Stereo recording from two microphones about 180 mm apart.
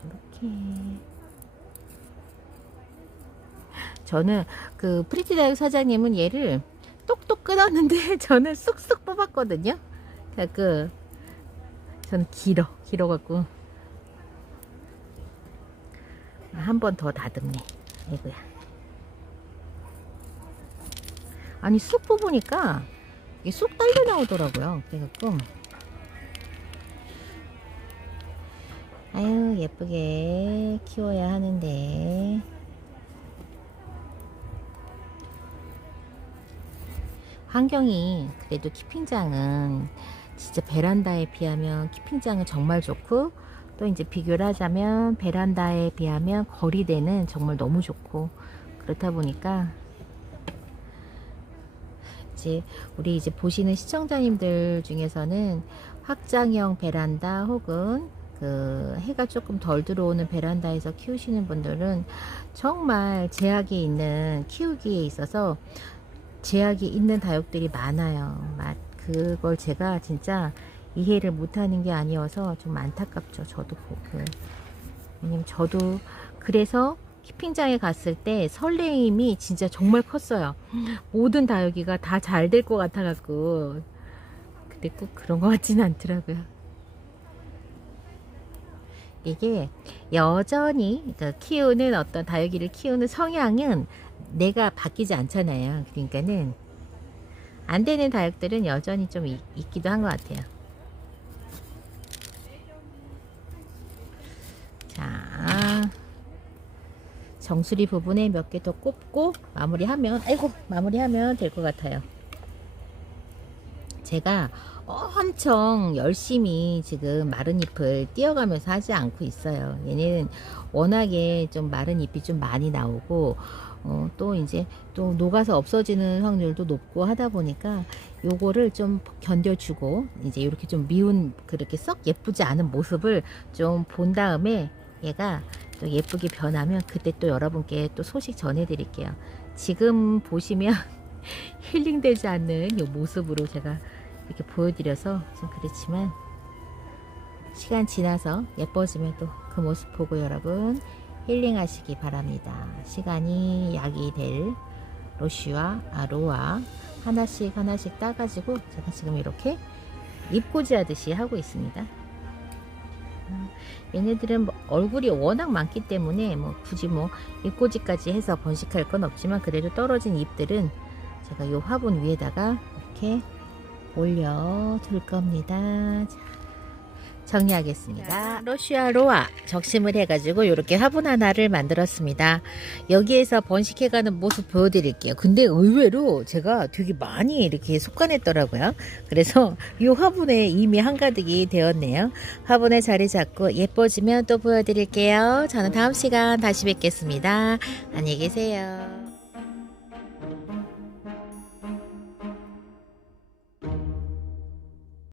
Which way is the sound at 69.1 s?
15° right (ahead or behind).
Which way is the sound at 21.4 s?
10° right (ahead or behind).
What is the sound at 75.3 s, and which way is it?
Speech, 15° right (ahead or behind).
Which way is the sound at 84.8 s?
5° right (ahead or behind).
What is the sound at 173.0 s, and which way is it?
Speech, 35° right (ahead or behind).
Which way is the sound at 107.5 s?
35° right (ahead or behind).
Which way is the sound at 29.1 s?
35° right (ahead or behind).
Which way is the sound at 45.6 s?
10° right (ahead or behind).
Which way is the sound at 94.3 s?
20° right (ahead or behind).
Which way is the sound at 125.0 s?
35° right (ahead or behind).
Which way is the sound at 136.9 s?
Centre (ahead or behind).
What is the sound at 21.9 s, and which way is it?
Speech, 10° right (ahead or behind).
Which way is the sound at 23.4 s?
30° right (ahead or behind).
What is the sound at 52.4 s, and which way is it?
Speech, 30° right (ahead or behind).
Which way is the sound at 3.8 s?
10° right (ahead or behind).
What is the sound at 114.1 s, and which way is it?
Speech, 25° right (ahead or behind).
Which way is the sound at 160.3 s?
10° right (ahead or behind).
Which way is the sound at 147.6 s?
25° right (ahead or behind).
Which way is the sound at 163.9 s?
5° left (ahead or behind).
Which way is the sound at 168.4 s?
20° right (ahead or behind).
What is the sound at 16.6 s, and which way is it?
Speech, 10° right (ahead or behind).